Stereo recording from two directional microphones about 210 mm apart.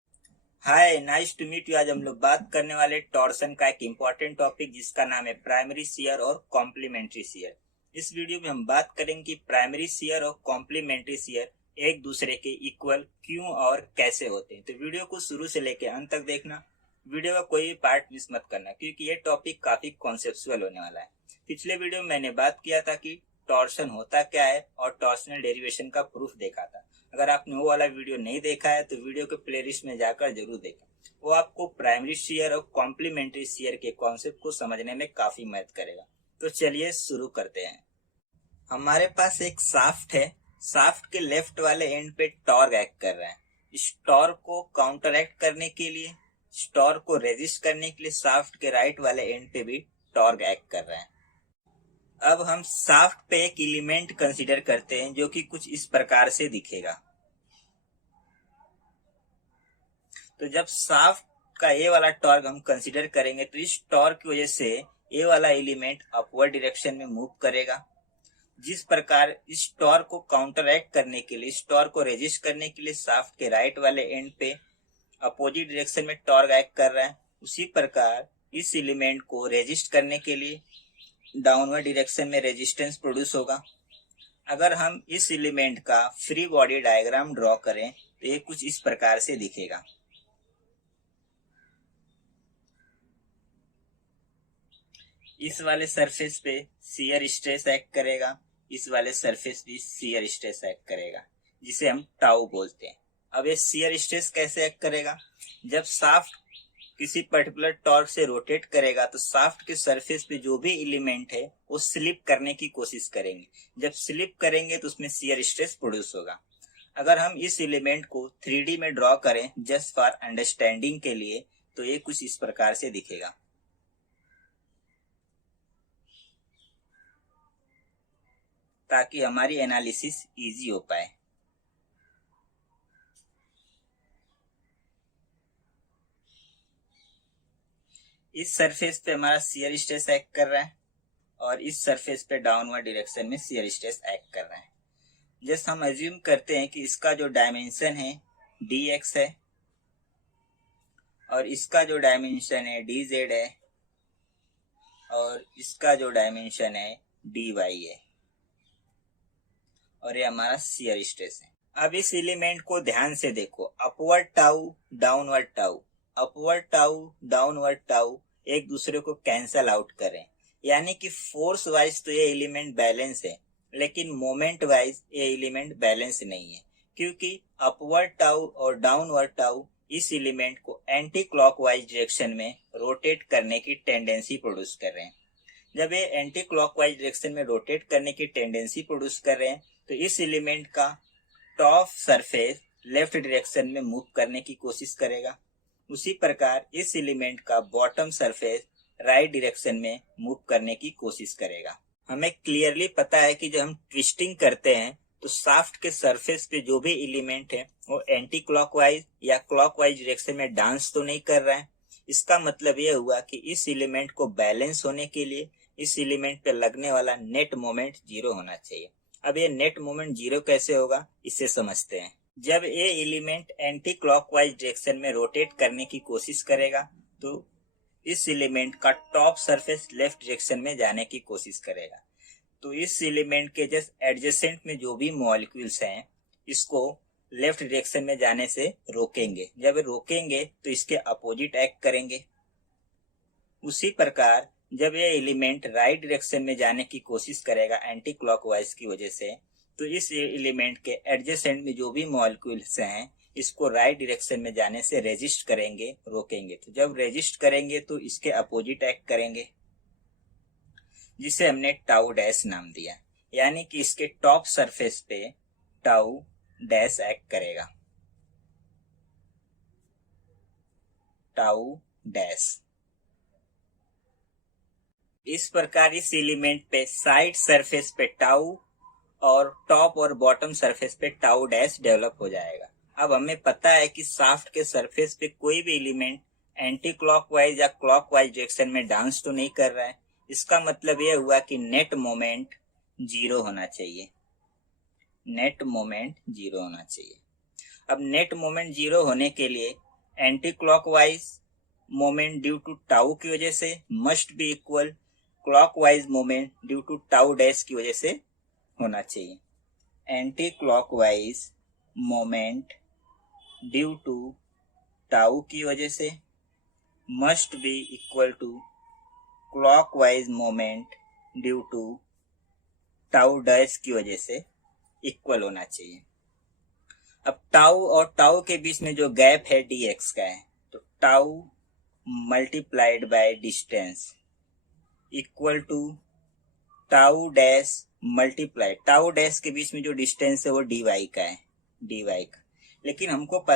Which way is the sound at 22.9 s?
40° left (ahead or behind).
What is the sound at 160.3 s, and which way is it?
Speech, 50° left (ahead or behind).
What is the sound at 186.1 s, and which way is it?
Speech, 40° left (ahead or behind).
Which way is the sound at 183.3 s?
45° left (ahead or behind).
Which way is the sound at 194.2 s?
45° left (ahead or behind).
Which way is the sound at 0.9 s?
50° left (ahead or behind).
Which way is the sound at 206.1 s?
40° left (ahead or behind).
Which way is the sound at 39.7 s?
45° left (ahead or behind).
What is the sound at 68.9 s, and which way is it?
Speech, 45° left (ahead or behind).